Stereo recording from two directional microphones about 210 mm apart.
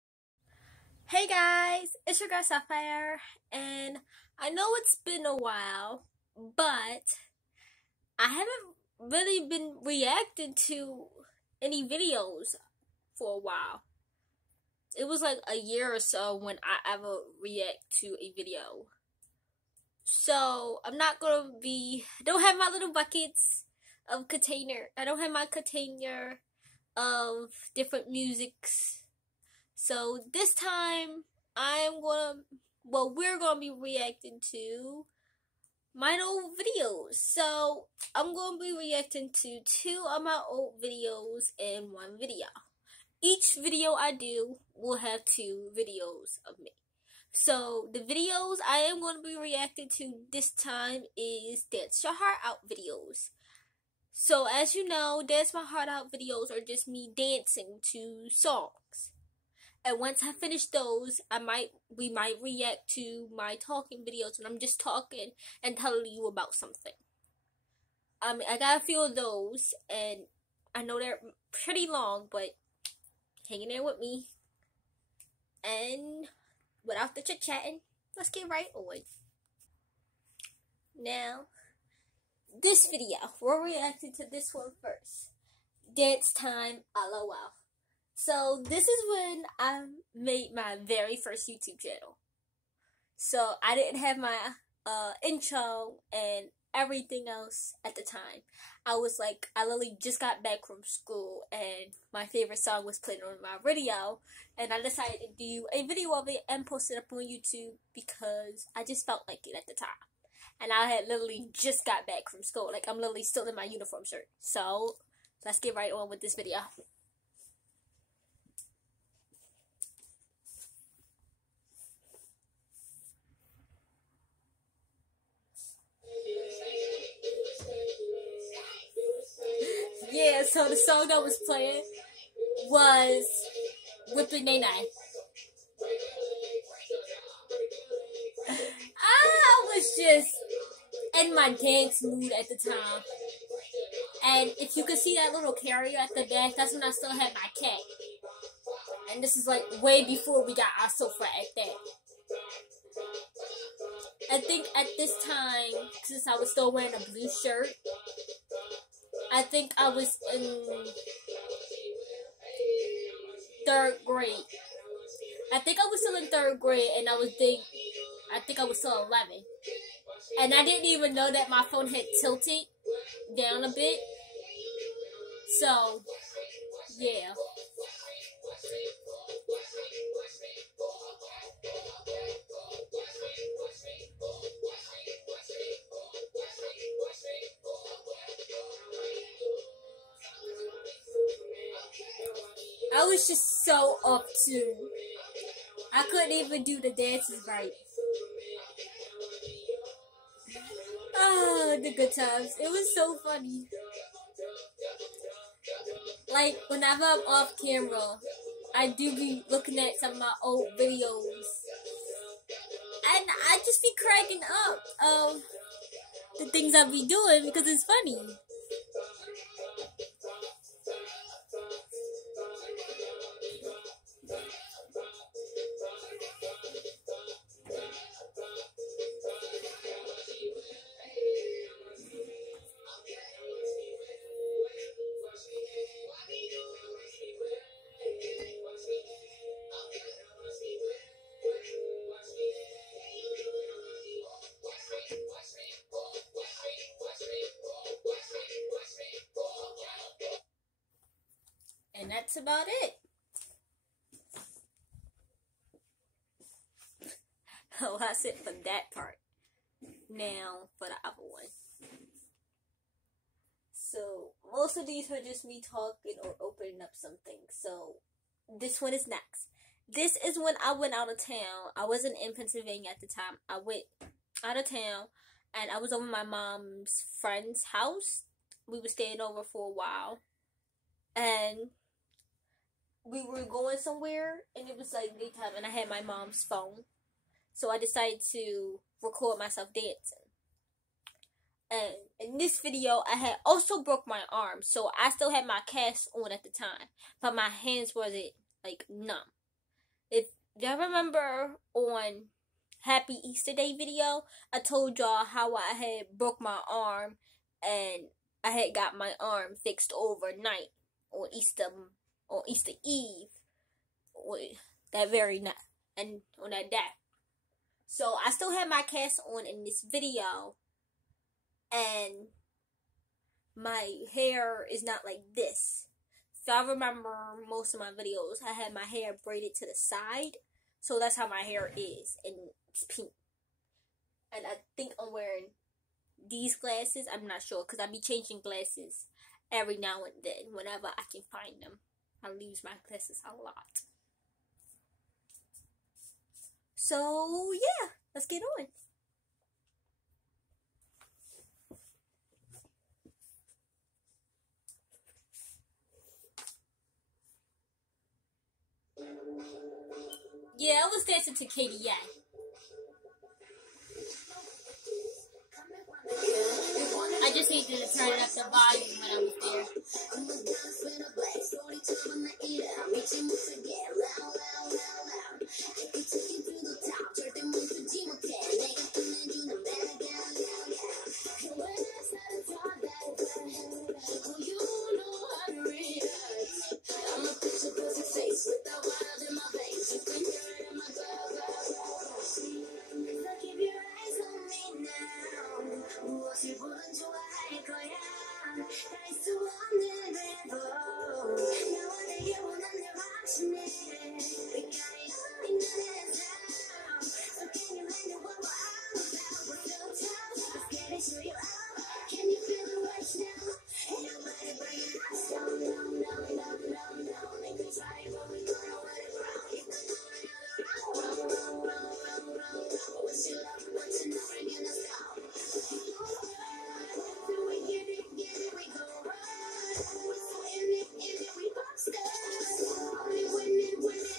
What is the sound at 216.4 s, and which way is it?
A child's voice, 60° left (ahead or behind).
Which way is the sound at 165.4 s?
55° left (ahead or behind).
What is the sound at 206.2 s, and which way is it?
A woman's voice, 50° left (ahead or behind).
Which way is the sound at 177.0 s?
55° left (ahead or behind).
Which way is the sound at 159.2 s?
55° left (ahead or behind).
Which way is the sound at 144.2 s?
55° left (ahead or behind).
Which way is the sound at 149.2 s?
55° left (ahead or behind).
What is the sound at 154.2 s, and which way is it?
A woman's voice, 55° left (ahead or behind).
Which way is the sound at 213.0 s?
55° left (ahead or behind).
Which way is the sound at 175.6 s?
55° left (ahead or behind).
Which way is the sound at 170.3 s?
55° left (ahead or behind).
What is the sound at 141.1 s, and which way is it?
A woman's voice, 55° left (ahead or behind).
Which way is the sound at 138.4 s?
55° left (ahead or behind).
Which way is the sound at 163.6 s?
55° left (ahead or behind).